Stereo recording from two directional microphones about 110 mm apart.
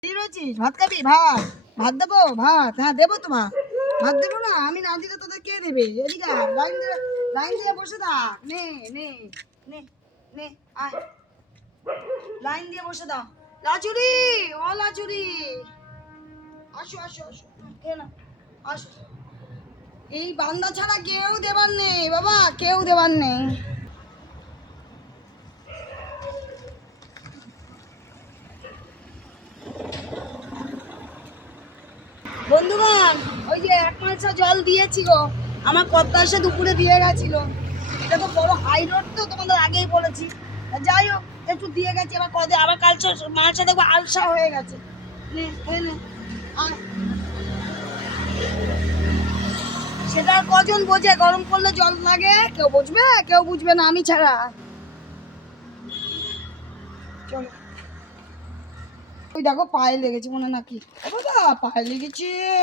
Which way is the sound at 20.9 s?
45° left (ahead or behind).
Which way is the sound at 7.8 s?
40° left (ahead or behind).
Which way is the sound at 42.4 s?
60° left (ahead or behind).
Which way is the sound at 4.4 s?
70° left (ahead or behind).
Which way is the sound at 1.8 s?
50° left (ahead or behind).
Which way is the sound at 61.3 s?
70° left (ahead or behind).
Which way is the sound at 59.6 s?
30° left (ahead or behind).